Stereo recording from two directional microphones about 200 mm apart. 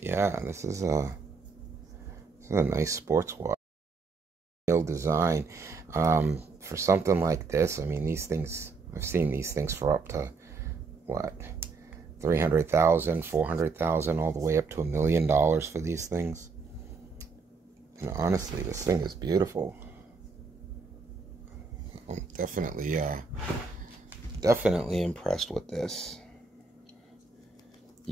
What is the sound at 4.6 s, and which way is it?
Speech, 15° right (ahead or behind).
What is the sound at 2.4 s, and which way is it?
Speech, 15° right (ahead or behind).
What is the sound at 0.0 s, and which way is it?
Speech, 10° right (ahead or behind).